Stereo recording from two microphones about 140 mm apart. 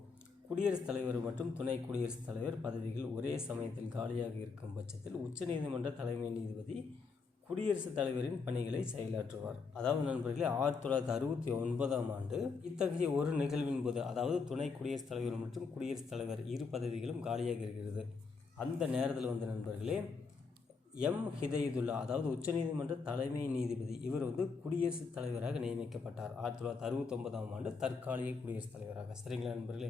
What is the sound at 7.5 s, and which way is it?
Speech, 45° right (ahead or behind).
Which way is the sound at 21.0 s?
5° right (ahead or behind).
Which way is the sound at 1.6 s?
55° right (ahead or behind).